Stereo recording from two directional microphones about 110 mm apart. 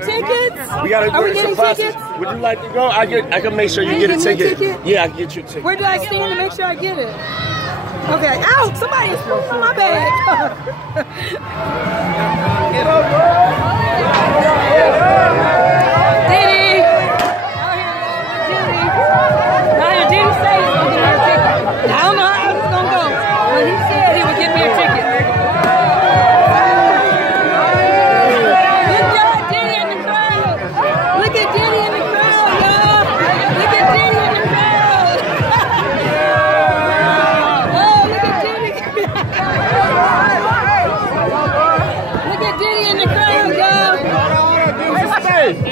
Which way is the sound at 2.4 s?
15° right (ahead or behind).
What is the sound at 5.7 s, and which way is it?
Speech, 35° right (ahead or behind).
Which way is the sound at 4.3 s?
30° right (ahead or behind).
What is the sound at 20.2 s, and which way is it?
Chatter, 15° left (ahead or behind).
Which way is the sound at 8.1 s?
35° right (ahead or behind).